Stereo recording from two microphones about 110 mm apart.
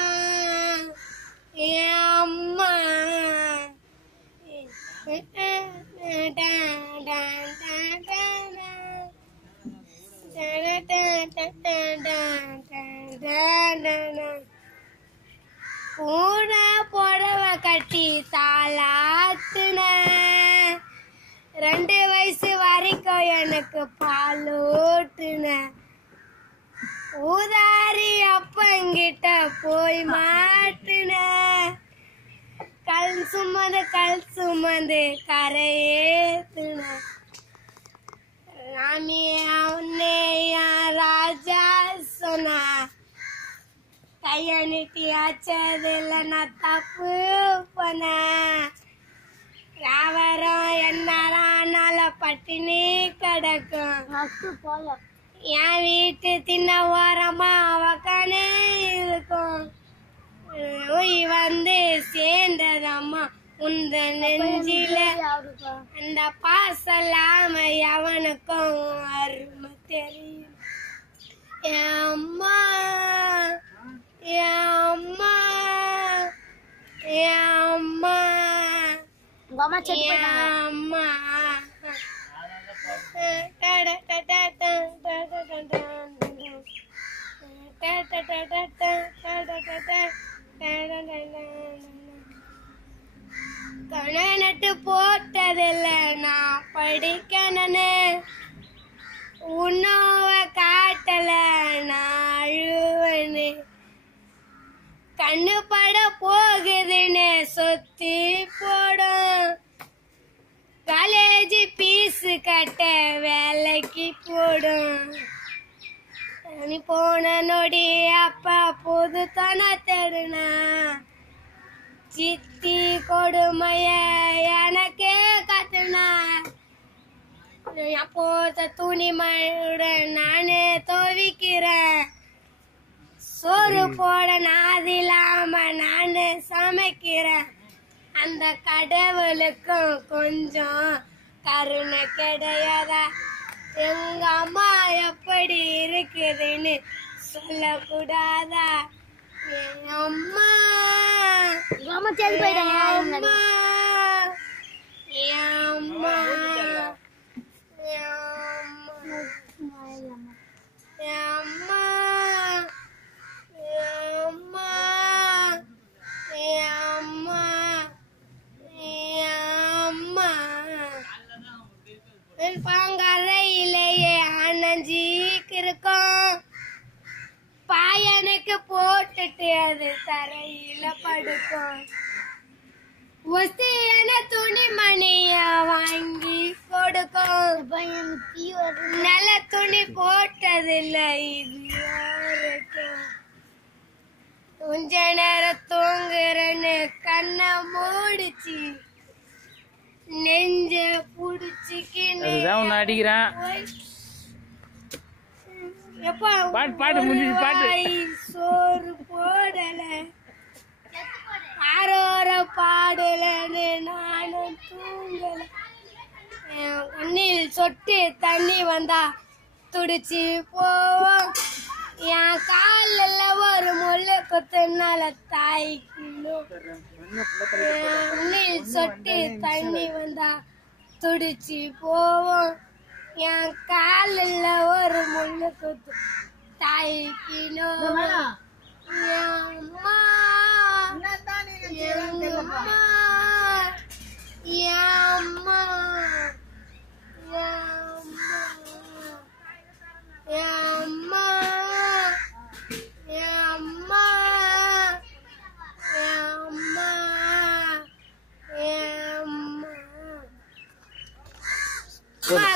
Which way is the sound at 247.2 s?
35° right (ahead or behind).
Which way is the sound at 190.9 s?
70° right (ahead or behind).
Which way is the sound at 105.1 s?
55° right (ahead or behind).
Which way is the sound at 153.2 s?
65° right (ahead or behind).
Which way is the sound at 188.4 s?
40° right (ahead or behind).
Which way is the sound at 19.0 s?
45° right (ahead or behind).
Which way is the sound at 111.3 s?
75° right (ahead or behind).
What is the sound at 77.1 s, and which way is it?
Child singing, 90° right.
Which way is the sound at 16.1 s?
90° right.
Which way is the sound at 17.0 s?
45° right (ahead or behind).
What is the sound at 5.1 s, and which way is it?
Child singing, 60° right (ahead or behind).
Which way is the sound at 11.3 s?
55° right (ahead or behind).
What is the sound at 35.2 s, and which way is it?
Female singing, 65° right (ahead or behind).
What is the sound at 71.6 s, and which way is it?
Child singing, 55° right (ahead or behind).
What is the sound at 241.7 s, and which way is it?
Baby cry, 35° right (ahead or behind).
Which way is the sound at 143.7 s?
40° right (ahead or behind).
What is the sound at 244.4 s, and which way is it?
Child singing, 35° right (ahead or behind).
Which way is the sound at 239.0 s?
35° right (ahead or behind).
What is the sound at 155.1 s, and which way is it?
Cat, 50° right (ahead or behind).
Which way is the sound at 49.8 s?
60° right (ahead or behind).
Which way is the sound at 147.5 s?
75° right (ahead or behind).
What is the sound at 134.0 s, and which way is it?
Child singing, 60° right (ahead or behind).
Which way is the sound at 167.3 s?
40° right (ahead or behind).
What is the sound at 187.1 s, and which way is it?
Speech, 40° right (ahead or behind).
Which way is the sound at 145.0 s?
80° right.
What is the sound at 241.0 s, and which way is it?
Child singing, 15° right (ahead or behind).